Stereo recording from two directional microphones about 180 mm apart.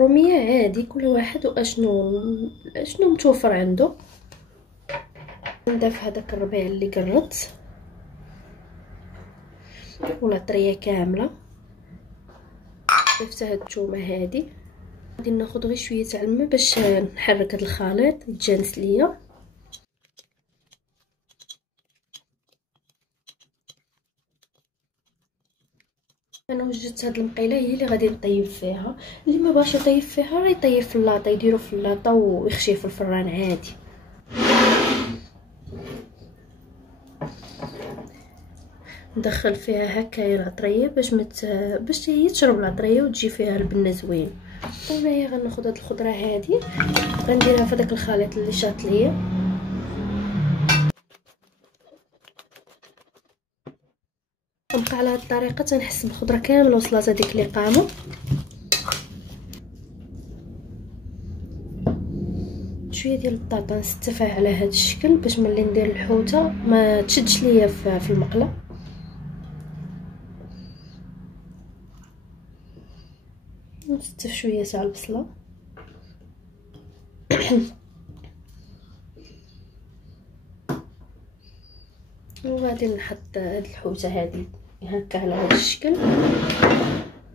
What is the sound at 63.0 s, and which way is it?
A woman's voice, 45° left (ahead or behind).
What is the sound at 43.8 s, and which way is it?
Speech, 65° left (ahead or behind).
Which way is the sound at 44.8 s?
55° left (ahead or behind).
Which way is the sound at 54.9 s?
50° left (ahead or behind).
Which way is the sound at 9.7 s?
60° left (ahead or behind).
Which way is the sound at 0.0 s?
55° left (ahead or behind).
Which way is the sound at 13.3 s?
60° left (ahead or behind).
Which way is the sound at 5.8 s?
55° left (ahead or behind).